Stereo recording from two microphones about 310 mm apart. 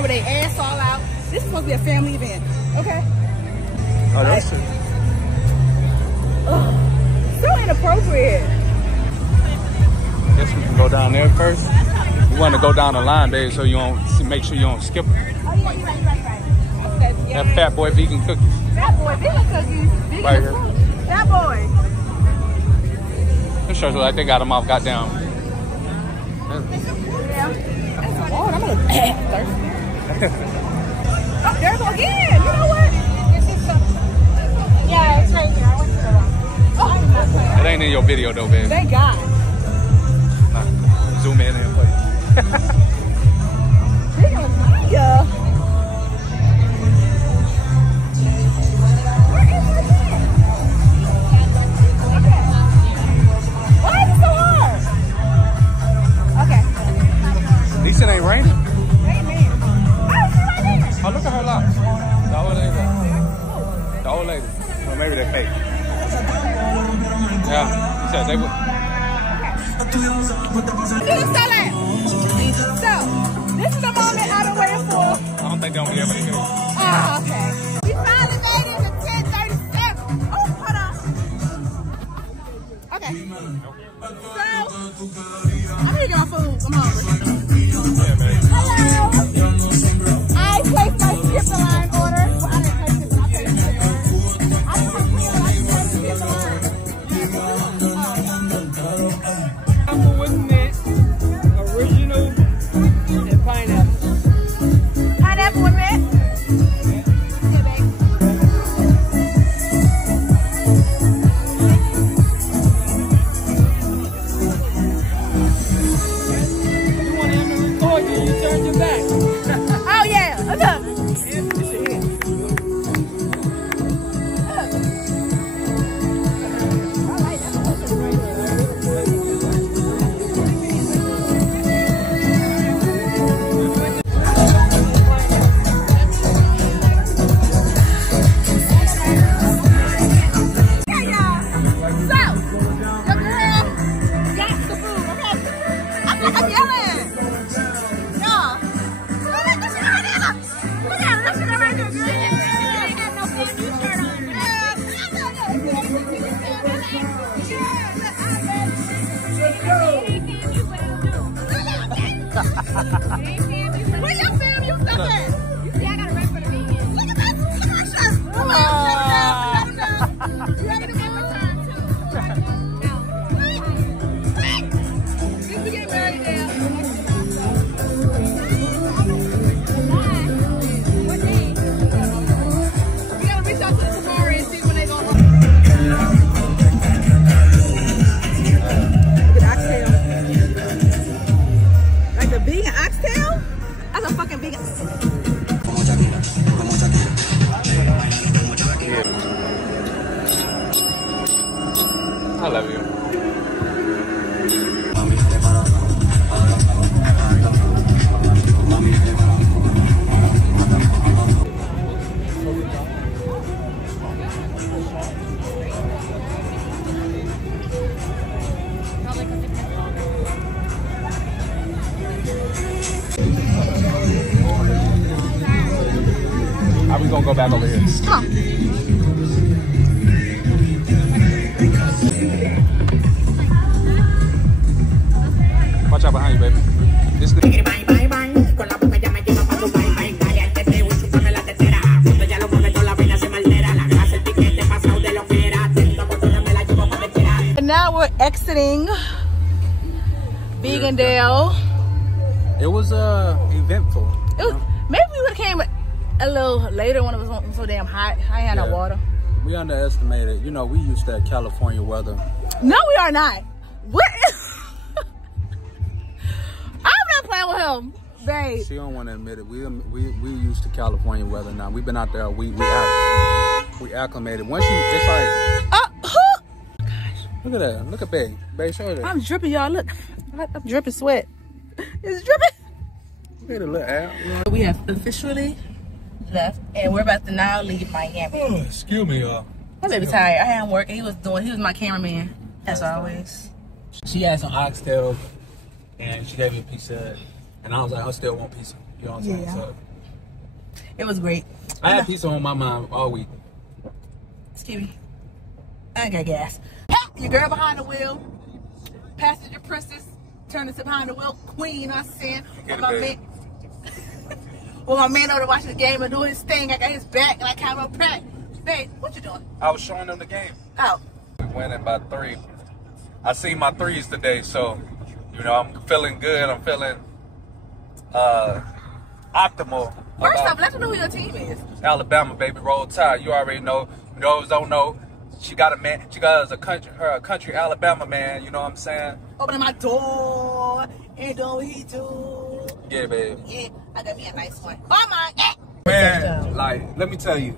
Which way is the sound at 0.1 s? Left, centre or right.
Right.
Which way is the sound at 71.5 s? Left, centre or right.
Right.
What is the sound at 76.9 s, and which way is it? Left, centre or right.
Music, right.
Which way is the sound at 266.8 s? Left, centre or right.
Centre.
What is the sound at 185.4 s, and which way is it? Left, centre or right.
Music, centre.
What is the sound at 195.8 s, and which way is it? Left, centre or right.
Music, centre.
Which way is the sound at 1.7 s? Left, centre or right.
Right.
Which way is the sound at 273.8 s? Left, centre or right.
Centre.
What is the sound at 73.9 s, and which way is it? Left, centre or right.
Speech, right.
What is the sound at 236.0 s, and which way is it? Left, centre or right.
Music, centre.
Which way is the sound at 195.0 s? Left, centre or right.
Centre.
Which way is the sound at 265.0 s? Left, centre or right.
Centre.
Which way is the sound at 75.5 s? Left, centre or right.
Centre.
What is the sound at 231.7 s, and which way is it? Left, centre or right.
Music, right.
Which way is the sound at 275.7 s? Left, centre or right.
Centre.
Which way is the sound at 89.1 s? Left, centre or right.
Left.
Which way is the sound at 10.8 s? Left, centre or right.
Centre.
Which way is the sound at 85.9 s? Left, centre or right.
Centre.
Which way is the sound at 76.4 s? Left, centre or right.
Centre.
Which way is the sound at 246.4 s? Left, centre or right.
Centre.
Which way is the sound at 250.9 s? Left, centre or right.
Centre.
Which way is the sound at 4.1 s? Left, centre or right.
Centre.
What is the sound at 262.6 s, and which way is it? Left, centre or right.
Speech, centre.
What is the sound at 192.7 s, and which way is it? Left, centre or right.
Music, centre.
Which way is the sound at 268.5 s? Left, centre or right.
Centre.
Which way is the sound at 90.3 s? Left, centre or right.
Centre.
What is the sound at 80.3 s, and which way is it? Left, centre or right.
Music, centre.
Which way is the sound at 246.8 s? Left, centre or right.
Centre.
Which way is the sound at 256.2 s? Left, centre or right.
Centre.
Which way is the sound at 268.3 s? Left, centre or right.
Centre.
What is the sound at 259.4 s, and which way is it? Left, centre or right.
Speech, centre.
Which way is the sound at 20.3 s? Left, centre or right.
Centre.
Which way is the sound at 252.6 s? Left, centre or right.
Centre.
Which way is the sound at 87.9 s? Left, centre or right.
Centre.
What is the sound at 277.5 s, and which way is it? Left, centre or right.
Speech, left.